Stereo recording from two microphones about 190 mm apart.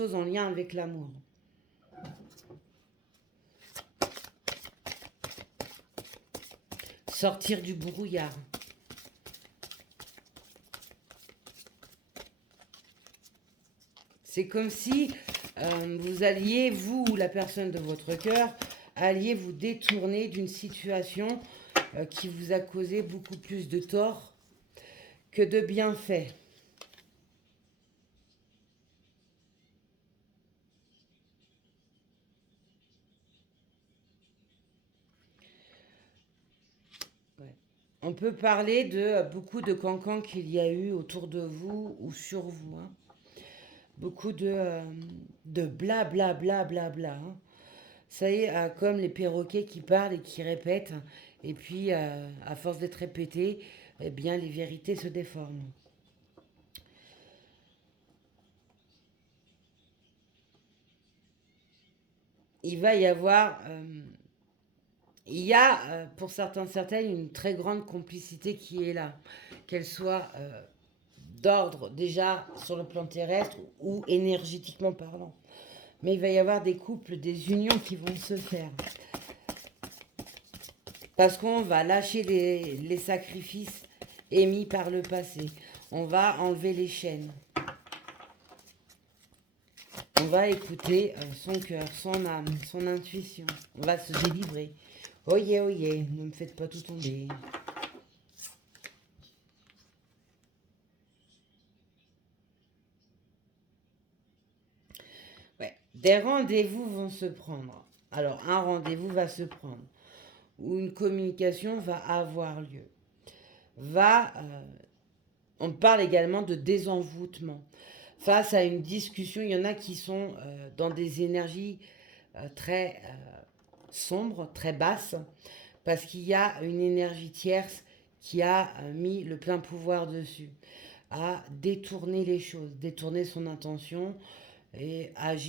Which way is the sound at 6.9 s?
45° right (ahead or behind).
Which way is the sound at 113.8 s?
45° right (ahead or behind).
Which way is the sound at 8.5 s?
15° right (ahead or behind).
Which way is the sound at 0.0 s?
50° right (ahead or behind).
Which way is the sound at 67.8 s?
50° right (ahead or behind).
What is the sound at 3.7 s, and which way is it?
Shuffling cards, 15° right (ahead or behind).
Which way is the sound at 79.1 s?
10° right (ahead or behind).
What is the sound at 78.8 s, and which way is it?
Speech, 15° right (ahead or behind).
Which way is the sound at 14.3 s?
50° right (ahead or behind).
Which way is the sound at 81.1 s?
45° right (ahead or behind).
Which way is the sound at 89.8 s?
15° right (ahead or behind).